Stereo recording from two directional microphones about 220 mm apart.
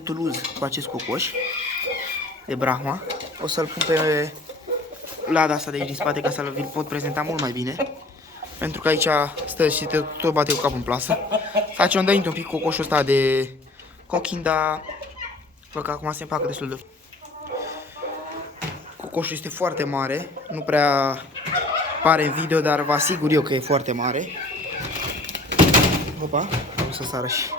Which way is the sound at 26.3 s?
30° right (ahead or behind).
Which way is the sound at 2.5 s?
5° right (ahead or behind).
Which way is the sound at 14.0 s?
5° right (ahead or behind).